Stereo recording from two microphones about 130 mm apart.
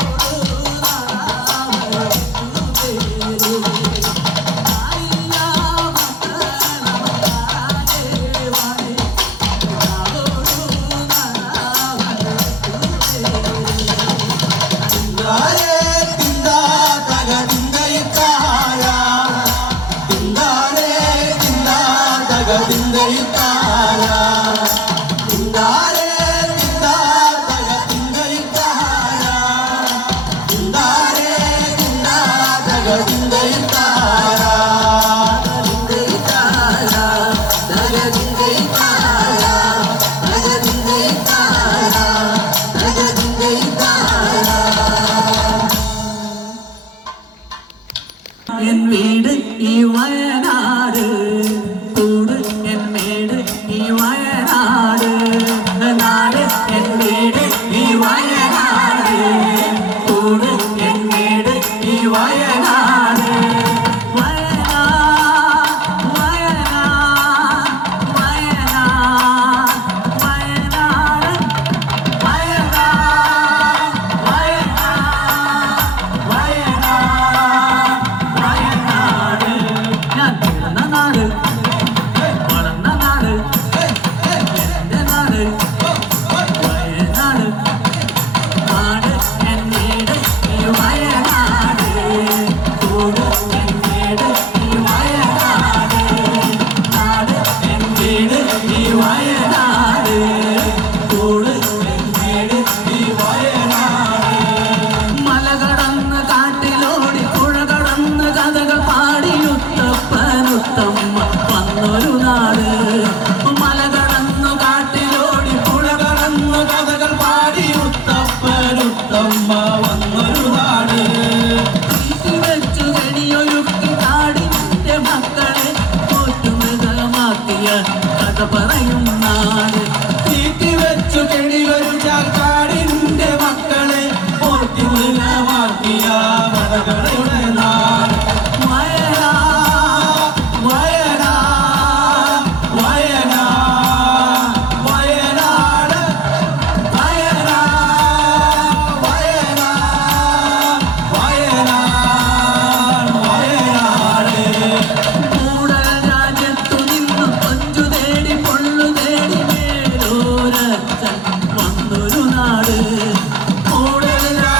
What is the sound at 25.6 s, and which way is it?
Music, 30° right (ahead or behind).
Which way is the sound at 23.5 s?
30° right (ahead or behind).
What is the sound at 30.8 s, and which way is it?
Music, 35° right (ahead or behind).